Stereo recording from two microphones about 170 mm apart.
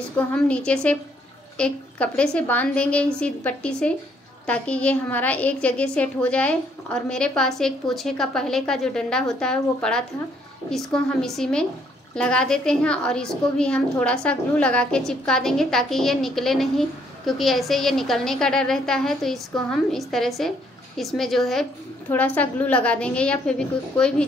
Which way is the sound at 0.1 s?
10° left (ahead or behind).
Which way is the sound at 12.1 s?
5° left (ahead or behind).